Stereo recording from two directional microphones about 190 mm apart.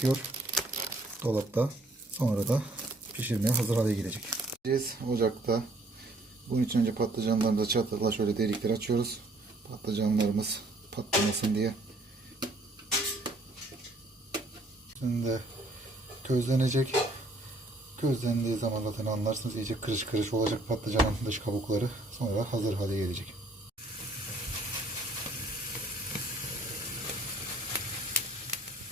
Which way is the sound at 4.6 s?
55° right (ahead or behind).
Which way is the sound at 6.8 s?
55° right (ahead or behind).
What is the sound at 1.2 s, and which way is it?
Speech, 10° right (ahead or behind).